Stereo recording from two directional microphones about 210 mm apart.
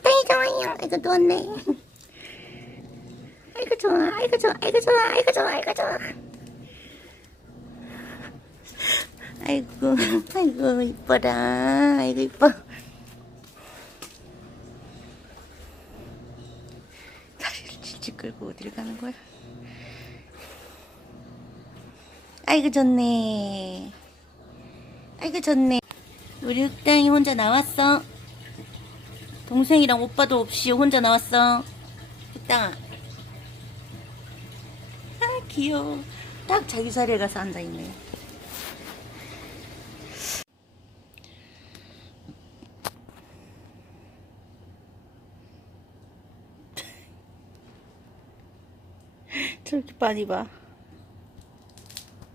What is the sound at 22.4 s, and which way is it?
A woman's voice, centre (ahead or behind).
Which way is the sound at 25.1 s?
Centre (ahead or behind).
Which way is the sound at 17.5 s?
Centre (ahead or behind).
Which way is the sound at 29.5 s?
25° left (ahead or behind).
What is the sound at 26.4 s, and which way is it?
Speech, 25° left (ahead or behind).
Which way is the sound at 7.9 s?
10° left (ahead or behind).